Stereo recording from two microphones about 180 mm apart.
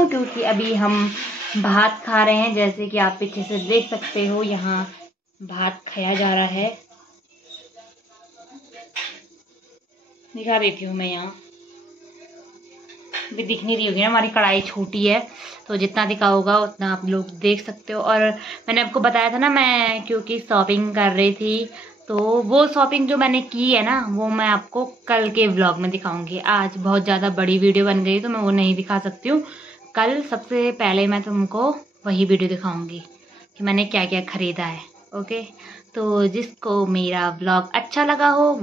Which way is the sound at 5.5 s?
50° left (ahead or behind).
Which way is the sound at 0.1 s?
10° left (ahead or behind).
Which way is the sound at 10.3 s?
50° left (ahead or behind).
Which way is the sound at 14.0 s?
15° left (ahead or behind).